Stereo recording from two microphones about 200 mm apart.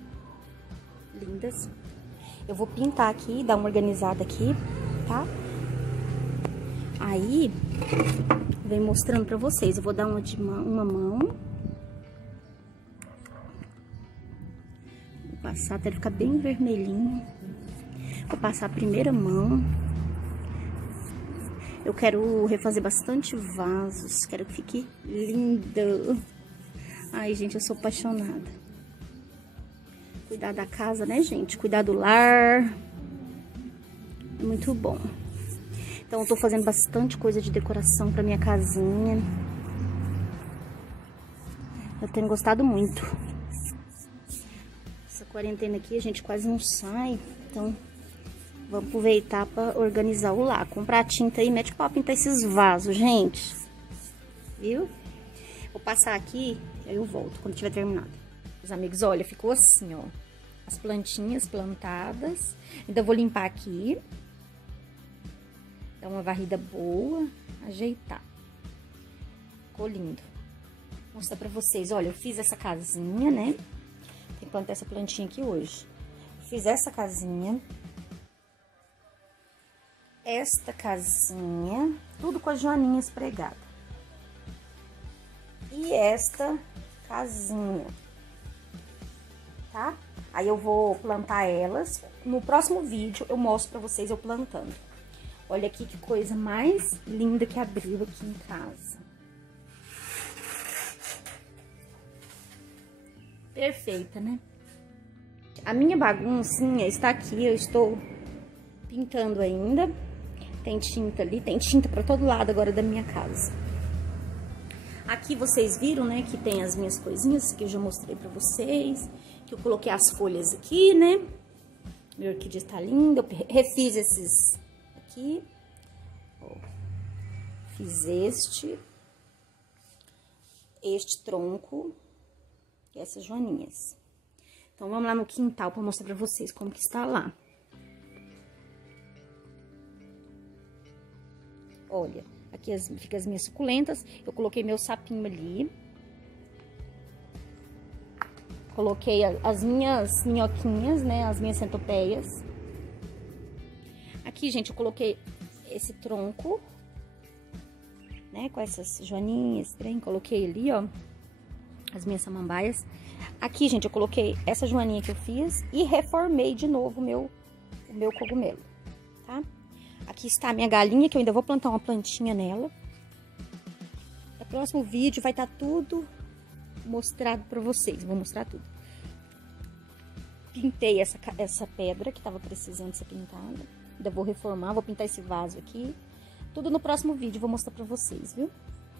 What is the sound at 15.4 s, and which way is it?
A woman's voice, centre (ahead or behind).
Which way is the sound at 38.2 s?
5° left (ahead or behind).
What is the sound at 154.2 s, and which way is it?
A woman's voice, centre (ahead or behind).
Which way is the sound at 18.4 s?
5° right (ahead or behind).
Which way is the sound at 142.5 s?
5° right (ahead or behind).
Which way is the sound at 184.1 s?
5° right (ahead or behind).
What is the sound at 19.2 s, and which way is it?
A woman's voice, 15° right (ahead or behind).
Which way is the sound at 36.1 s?
10° right (ahead or behind).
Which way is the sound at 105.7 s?
Centre (ahead or behind).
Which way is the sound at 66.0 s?
10° right (ahead or behind).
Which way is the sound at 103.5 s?
10° right (ahead or behind).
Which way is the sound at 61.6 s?
10° right (ahead or behind).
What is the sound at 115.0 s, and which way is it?
A woman's voice, 15° right (ahead or behind).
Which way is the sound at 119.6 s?
15° right (ahead or behind).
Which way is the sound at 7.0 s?
20° right (ahead or behind).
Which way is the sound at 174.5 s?
20° right (ahead or behind).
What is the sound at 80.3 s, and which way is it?
A woman's voice, centre (ahead or behind).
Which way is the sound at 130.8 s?
5° right (ahead or behind).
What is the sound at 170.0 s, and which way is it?
A woman's voice, 5° right (ahead or behind).